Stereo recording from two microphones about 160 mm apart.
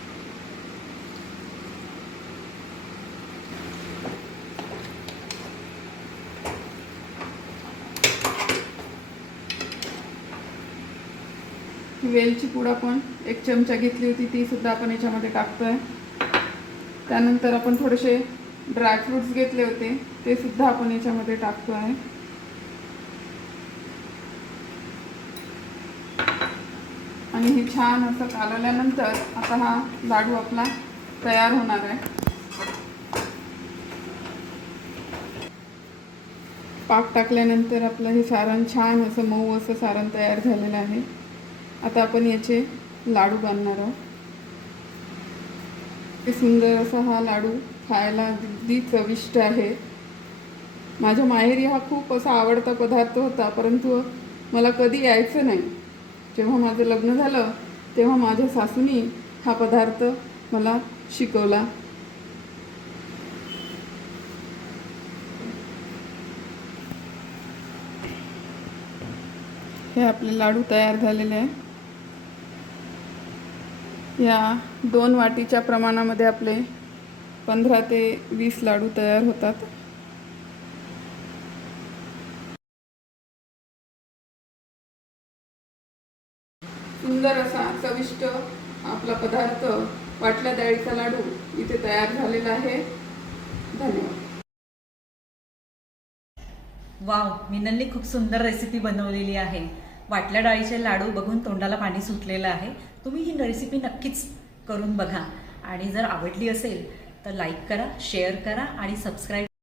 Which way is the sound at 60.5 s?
50° left (ahead or behind).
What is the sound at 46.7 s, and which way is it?
A woman's voice, 55° left (ahead or behind).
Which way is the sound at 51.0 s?
50° left (ahead or behind).